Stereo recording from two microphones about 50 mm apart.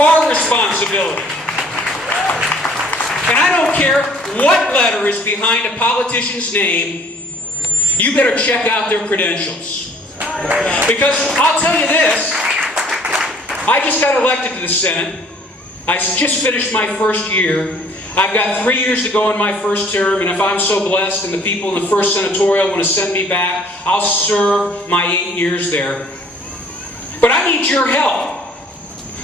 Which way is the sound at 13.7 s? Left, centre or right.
Left.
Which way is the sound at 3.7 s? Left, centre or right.
Left.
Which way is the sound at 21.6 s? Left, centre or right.
Left.